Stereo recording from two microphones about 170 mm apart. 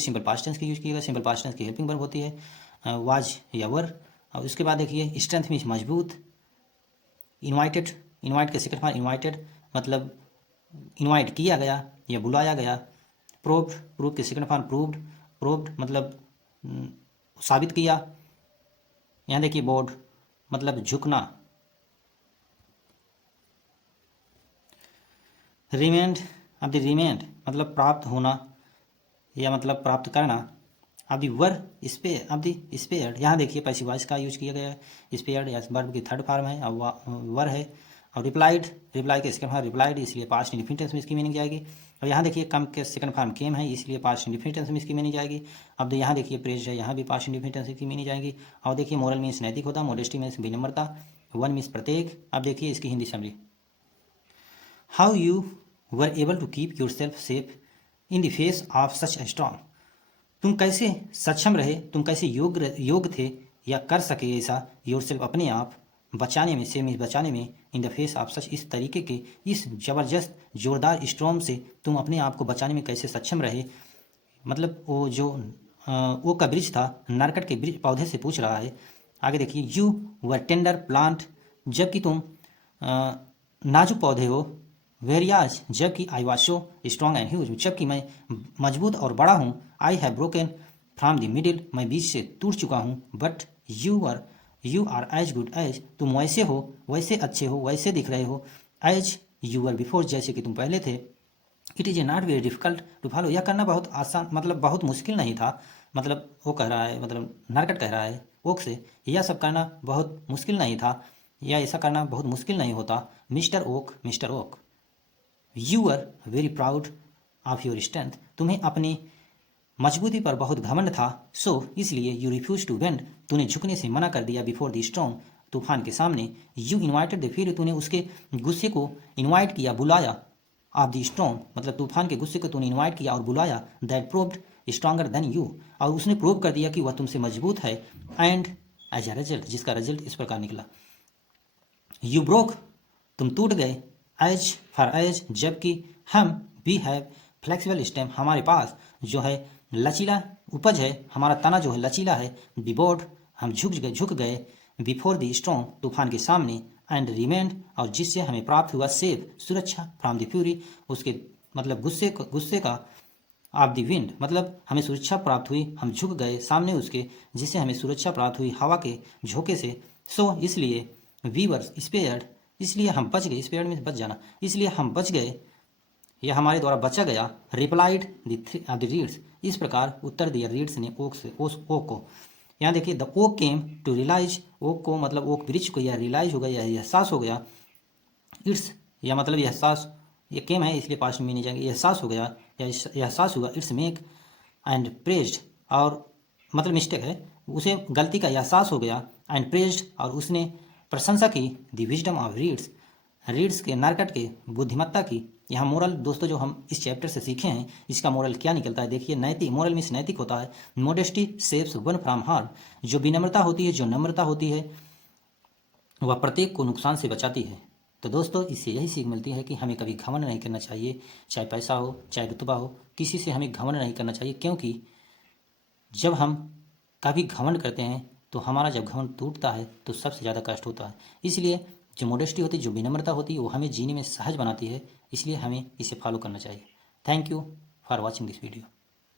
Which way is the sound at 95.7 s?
45° left (ahead or behind).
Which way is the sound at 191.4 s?
35° left (ahead or behind).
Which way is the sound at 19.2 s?
35° left (ahead or behind).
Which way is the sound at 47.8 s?
40° left (ahead or behind).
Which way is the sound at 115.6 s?
40° left (ahead or behind).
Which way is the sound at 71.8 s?
45° left (ahead or behind).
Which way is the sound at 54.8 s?
50° left (ahead or behind).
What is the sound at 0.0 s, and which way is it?
Speech, 40° left (ahead or behind).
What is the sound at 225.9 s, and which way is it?
Speech, 35° left (ahead or behind).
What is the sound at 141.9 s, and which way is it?
Speech, 40° left (ahead or behind).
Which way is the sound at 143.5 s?
40° left (ahead or behind).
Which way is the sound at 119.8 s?
45° left (ahead or behind).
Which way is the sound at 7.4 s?
40° left (ahead or behind).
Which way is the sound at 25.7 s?
45° left (ahead or behind).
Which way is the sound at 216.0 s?
30° left (ahead or behind).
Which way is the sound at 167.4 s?
35° left (ahead or behind).